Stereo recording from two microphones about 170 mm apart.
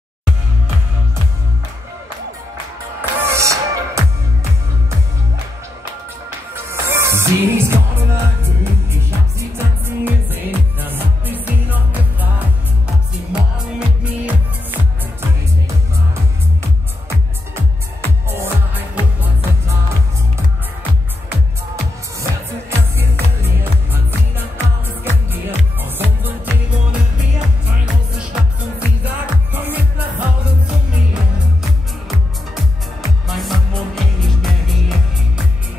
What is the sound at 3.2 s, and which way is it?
Music, 15° right (ahead or behind).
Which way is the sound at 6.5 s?
15° right (ahead or behind).